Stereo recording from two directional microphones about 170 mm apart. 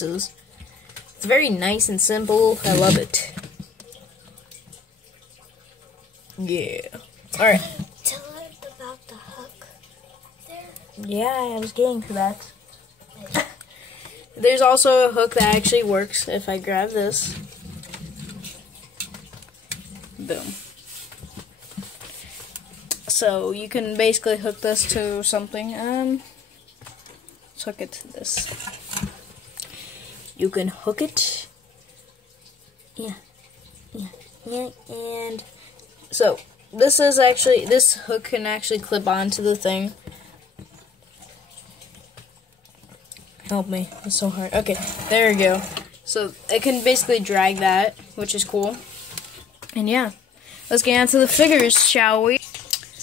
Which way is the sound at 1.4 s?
5° left (ahead or behind).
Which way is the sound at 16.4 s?
80° left.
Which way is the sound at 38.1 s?
5° left (ahead or behind).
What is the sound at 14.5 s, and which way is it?
Speech, 10° left (ahead or behind).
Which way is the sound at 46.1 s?
5° left (ahead or behind).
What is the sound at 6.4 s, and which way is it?
Speech, 15° left (ahead or behind).